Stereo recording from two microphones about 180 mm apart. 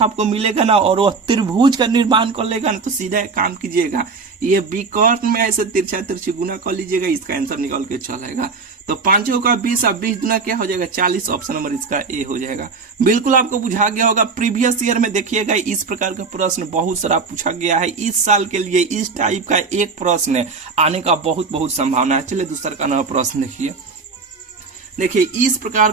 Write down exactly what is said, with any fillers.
आपको मिलेगा ना और वो त्रिभुज का निर्माण कर लेगा ना, तो सीधा काम कीजिएगा, ये विकर्ण में ऐसे तिरछा तिरछी गुना कर लीजिएगा, इसका आंसर निकल के चलेगा। तो पांचों का बीस और बीस गुना क्या हो जाएगा चालीस, ऑप्शन नंबर इसका ए हो जाएगा। बिल्कुल आपको बुझा गया होगा। प्रीवियस ईयर में देखिएगा इस प्रकार का प्रश्न बहुत सारा पूछा गया है। इस साल के लिए इस टाइप का एक प्रश्न आने का बहुत बहुत संभावना है। चलिए दूसरा का नया प्रश्न देखिए। देखिए इस प्रकार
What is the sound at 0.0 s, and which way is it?
A man's voice, 35° right (ahead or behind).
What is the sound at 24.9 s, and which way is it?
Speech, 45° right (ahead or behind).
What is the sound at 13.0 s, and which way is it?
A man's voice, 45° right (ahead or behind).